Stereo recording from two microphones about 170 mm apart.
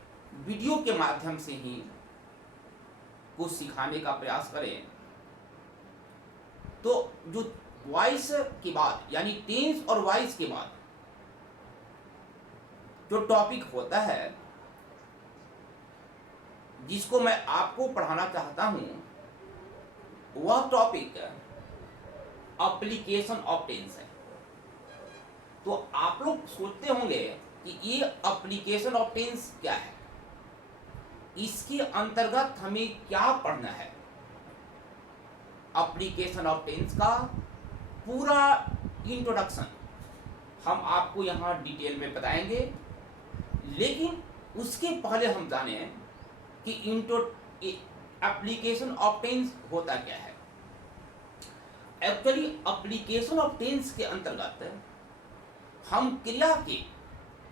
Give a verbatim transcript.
Video के माध्यम से ही कुछ सिखाने का प्रयास करें तो जो वॉइस के बाद यानी टेंस और वॉइस के बाद जो टॉपिक होता है जिसको मैं आपको पढ़ाना चाहता हूं वह टॉपिक एप्लीकेशन ऑफ टेंस है। तो आप लोग सोचते होंगे कि ये एप्लीकेशन ऑफ टेंस क्या है, इसके अंतर्गत हमें क्या पढ़ना है। एप्लीकेशन ऑफ टेंस का पूरा इंट्रोडक्शन हम आपको यहां डिटेल में बताएंगे, लेकिन उसके पहले हम जाने कि इंट्रो एप्लीकेशन ऑफ टेंस होता क्या है। एक्चुअली एप्लीकेशन ऑफ टेंस के अंतर्गत हम क्रिया के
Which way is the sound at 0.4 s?
15° left (ahead or behind).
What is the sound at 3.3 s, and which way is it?
Speech, 15° left (ahead or behind).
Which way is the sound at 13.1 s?
15° left (ahead or behind).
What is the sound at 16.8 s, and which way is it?
Speech, 15° left (ahead or behind).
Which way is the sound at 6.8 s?
15° left (ahead or behind).